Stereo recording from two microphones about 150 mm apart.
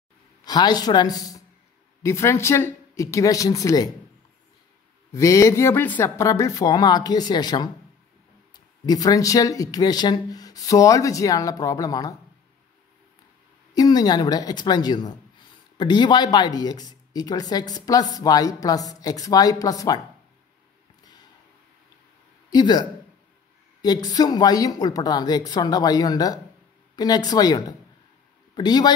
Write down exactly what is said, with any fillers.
Hi students, differential ഇക്വേഷൻസിലെ variable separable form ആക്കിയ ശേഷം differential equation solve ചെയ്യാനുള്ള പ്രോബ്ലമാണ് ഇന്ന് ഞാനിവിടെ എക്സ്പ്ലെയിൻ ചെയ്യുന്നത്. ഇപ്പോൾ D Y by D X equals X plus Y plus X Y plus one. ഇത് എക്സും വൈയും ഉൾപ്പെട്ടതാണ്. ഇത് എക്സ് ഉണ്ട്, വൈ ഉണ്ട്, പിന്നെ എക്സ് വൈ ഉണ്ട്. ഇപ്പോൾ ഡി വൈ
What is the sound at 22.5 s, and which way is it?
A woman's voice, 25° left (ahead or behind).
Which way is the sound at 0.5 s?
25° left (ahead or behind).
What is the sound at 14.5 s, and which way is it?
Speech, 30° left (ahead or behind).